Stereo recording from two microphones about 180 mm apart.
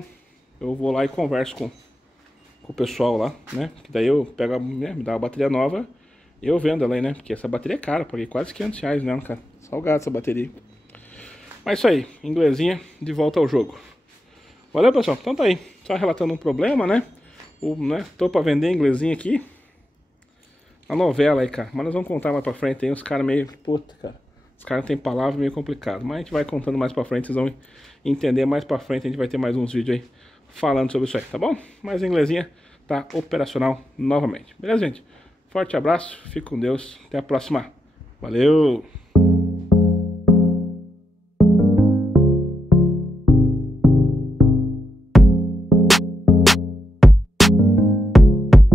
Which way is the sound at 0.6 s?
5° left (ahead or behind).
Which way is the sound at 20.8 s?
Centre (ahead or behind).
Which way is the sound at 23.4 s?
25° left (ahead or behind).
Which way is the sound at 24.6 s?
5° left (ahead or behind).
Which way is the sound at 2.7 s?
Centre (ahead or behind).